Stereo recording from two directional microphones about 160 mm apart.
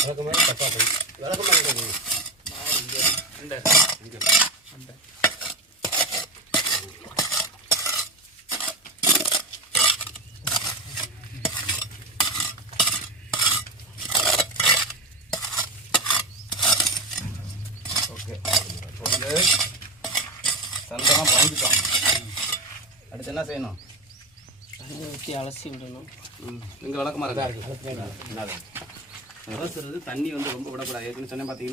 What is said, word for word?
விளக்கு மாதிரி கட்டாசை விளக்கு மாதிரி இந்த இந்த ஓகே இப்போ வந்து சந்தனம் வாங்கிட்டோம். அடுத்து என்ன செய்யணும்? தண்ணி ஊற்றி அலசி விடணும். இங்கே விளக்கு மாதிரி தான் இருக்குது. அலசுறது தண்ணி வந்து ரொம்ப விடக்கூடாது. ஏற்கனவே சொன்னேன் பார்த்தீங்கன்னா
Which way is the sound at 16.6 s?
Centre (ahead or behind).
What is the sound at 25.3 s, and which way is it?
Speech, 40° left (ahead or behind).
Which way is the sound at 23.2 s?
Centre (ahead or behind).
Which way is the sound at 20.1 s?
Centre (ahead or behind).